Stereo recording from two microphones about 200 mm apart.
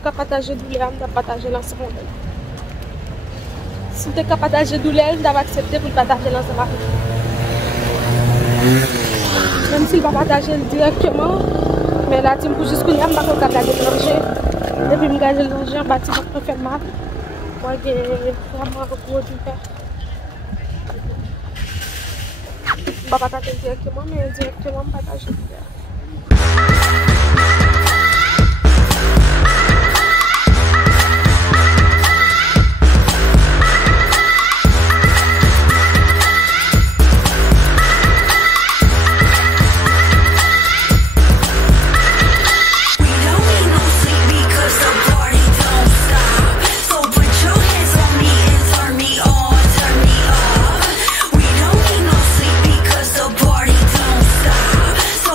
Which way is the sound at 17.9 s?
10° left (ahead or behind).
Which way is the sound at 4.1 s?
Centre (ahead or behind).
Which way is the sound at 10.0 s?
5° left (ahead or behind).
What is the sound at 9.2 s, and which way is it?
Music, 25° right (ahead or behind).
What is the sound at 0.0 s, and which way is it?
Speech, centre (ahead or behind).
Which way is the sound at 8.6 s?
55° right (ahead or behind).